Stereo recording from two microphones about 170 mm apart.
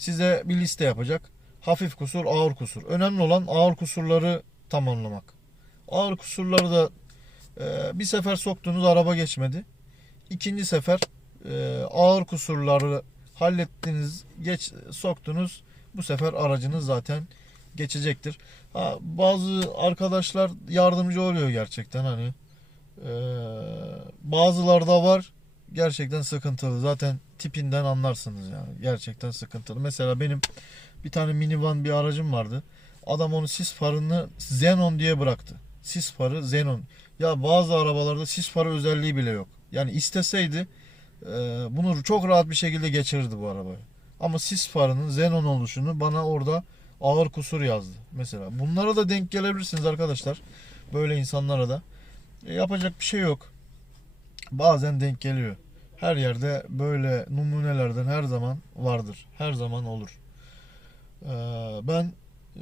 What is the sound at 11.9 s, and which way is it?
Speech, 5° left (ahead or behind).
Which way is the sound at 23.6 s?
10° left (ahead or behind).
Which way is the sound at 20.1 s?
5° left (ahead or behind).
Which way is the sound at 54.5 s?
5° left (ahead or behind).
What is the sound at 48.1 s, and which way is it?
Speech, 10° left (ahead or behind).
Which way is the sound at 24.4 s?
5° left (ahead or behind).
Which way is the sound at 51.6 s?
Centre (ahead or behind).